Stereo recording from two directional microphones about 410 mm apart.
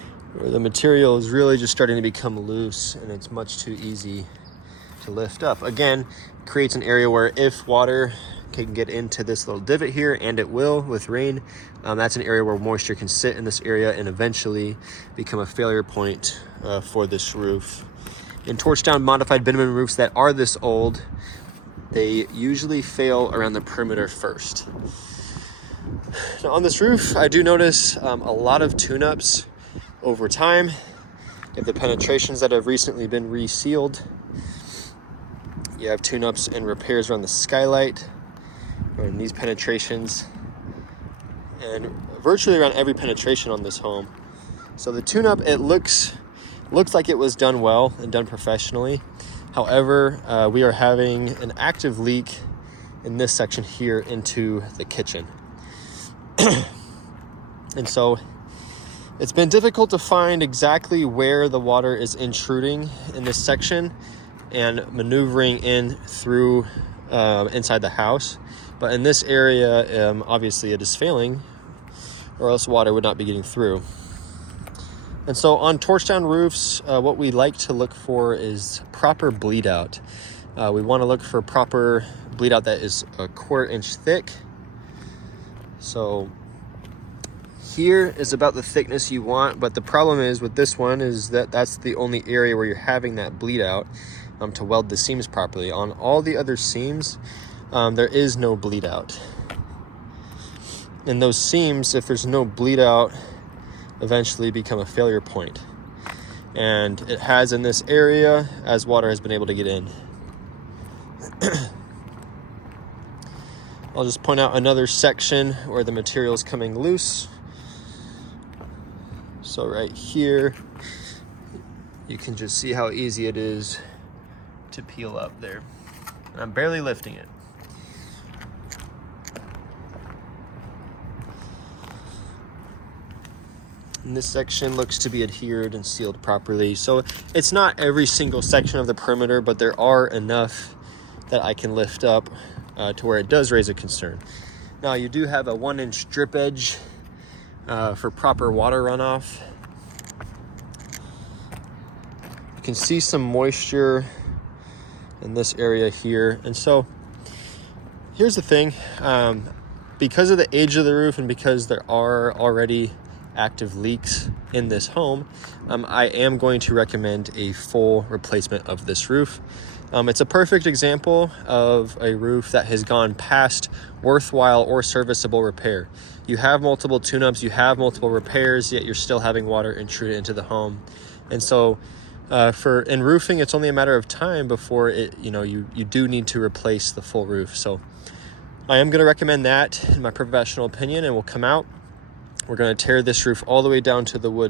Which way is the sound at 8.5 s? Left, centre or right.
Centre.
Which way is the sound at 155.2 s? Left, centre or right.
Right.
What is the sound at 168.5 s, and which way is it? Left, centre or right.
Speech, right.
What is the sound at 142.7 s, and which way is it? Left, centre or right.
Speech, right.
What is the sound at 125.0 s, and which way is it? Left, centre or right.
Speech, centre.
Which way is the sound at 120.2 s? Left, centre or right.
Right.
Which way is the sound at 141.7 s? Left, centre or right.
Centre.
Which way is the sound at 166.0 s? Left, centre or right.
Right.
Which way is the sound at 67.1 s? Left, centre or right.
Right.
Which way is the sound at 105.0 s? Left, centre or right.
Right.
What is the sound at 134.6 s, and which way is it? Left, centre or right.
Speech, centre.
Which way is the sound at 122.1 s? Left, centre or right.
Centre.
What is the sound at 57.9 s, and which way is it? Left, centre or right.
Speech, centre.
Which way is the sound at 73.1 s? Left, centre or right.
Right.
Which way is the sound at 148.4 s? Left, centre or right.
Right.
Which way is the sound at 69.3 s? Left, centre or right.
Right.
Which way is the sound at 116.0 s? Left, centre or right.
Centre.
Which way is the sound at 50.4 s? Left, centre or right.
Right.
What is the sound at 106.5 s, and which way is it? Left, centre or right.
Speech, right.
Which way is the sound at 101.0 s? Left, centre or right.
Right.